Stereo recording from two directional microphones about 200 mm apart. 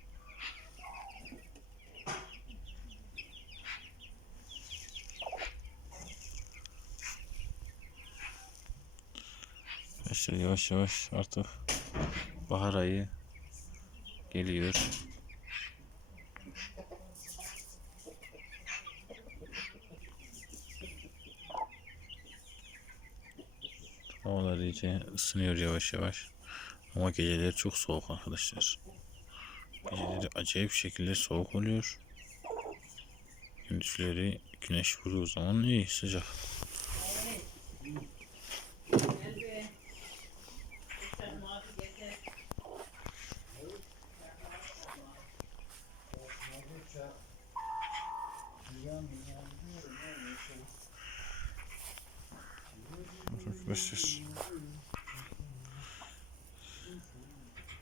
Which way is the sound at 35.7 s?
5° left (ahead or behind).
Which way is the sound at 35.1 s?
15° left (ahead or behind).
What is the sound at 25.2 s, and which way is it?
Speech, centre (ahead or behind).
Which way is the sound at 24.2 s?
20° left (ahead or behind).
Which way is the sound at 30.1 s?
5° right (ahead or behind).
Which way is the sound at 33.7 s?
Centre (ahead or behind).